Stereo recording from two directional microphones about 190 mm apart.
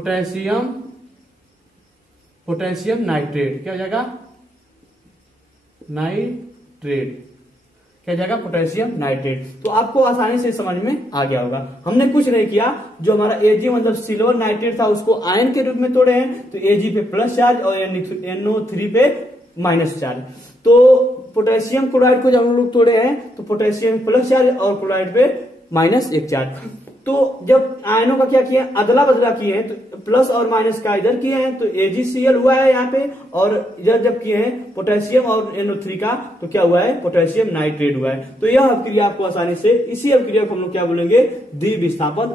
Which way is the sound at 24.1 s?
15° left (ahead or behind).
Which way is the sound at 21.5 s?
15° left (ahead or behind).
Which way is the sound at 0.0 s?
Centre (ahead or behind).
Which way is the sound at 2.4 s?
Centre (ahead or behind).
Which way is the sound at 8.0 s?
Centre (ahead or behind).